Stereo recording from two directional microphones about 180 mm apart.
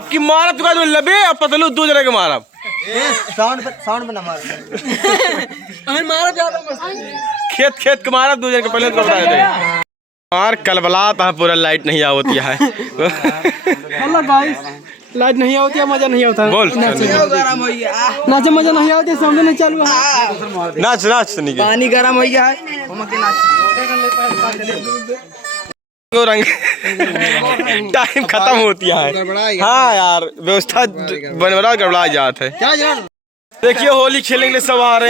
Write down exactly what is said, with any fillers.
कि मारा तुका तो लबे और पतलू दो जने के मारा साउंड साउंड में ना मार हमें मारा ज्यादा मस्त खेत खेत के मारा दो जने के पहले तो बताए थे और कलबलात है पूरा लाइट नहीं आवती है हेलो गाइस लाइट नहीं आवती है मजा नहीं आता बोल नाच मजा नहीं आवती साउंड नहीं चालू है नाच नाच नहीं पानी गरम हो गया है हम के नाच रंग टाइम खत्म होती है हाँ यार व्यवस्था बनवरा गड़बड़ा जाता है देखिए होली खेलने के लिए सब आ रहे हैं।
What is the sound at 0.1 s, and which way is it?
A man's voice, 5° right (ahead or behind).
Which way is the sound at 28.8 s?
30° left (ahead or behind).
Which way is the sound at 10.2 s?
5° left (ahead or behind).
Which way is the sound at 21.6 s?
45° left (ahead or behind).